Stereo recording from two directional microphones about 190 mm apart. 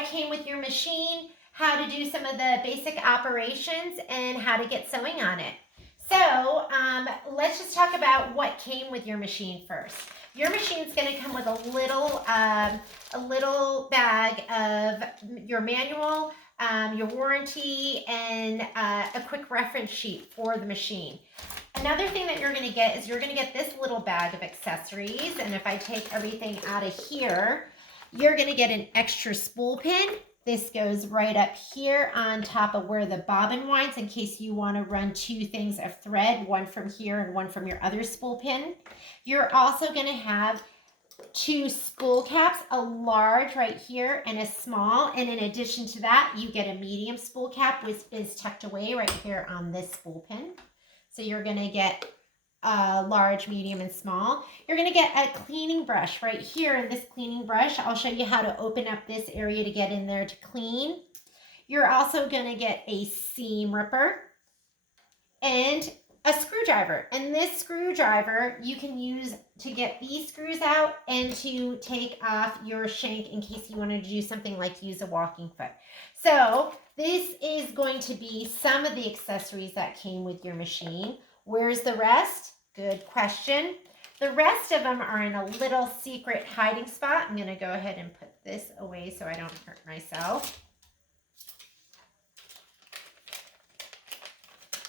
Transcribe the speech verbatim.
came with your machine, how to do some of the basic operations, and how to get sewing on it. So um, let's just talk about what came with your machine first. Your machine's going to come with a little, um, a little bag of your manual, um, your warranty, and uh, a quick reference sheet for the machine. Another thing that you're going to get is you're going to get this little bag of accessories. And if I take everything out of here, you're going to get an extra spool pin. This goes right up here on top of where the bobbin winds in case you want to run two things of thread, one from here and one from your other spool pin. You're also going to have two spool caps, a large right here and a small. And in addition to that, you get a medium spool cap, which is tucked away right here on this spool pin. So you're going to get a large, medium, and small. You're going to get a cleaning brush right here in this cleaning brush. I'll show you how to open up this area to get in there to clean. You're also going to get a seam ripper and a screwdriver. And this screwdriver you can use to get these screws out and to take off your shank in case you wanted to do something like use a walking foot. So this is going to be some of the accessories that came with your machine. Where's the rest? Good question. The rest of them are in a little secret hiding spot. I'm going to go ahead and put this away so I don't hurt myself.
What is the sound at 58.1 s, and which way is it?
Speech, 30° left (ahead or behind).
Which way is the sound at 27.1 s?
20° left (ahead or behind).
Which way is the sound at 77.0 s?
20° left (ahead or behind).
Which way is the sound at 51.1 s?
25° left (ahead or behind).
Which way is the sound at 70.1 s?
15° left (ahead or behind).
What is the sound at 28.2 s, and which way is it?
A woman's voice, 40° left (ahead or behind).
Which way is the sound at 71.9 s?
20° left (ahead or behind).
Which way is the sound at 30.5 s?
35° left (ahead or behind).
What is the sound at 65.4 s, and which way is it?
Speech, 25° left (ahead or behind).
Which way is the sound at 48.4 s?
20° left (ahead or behind).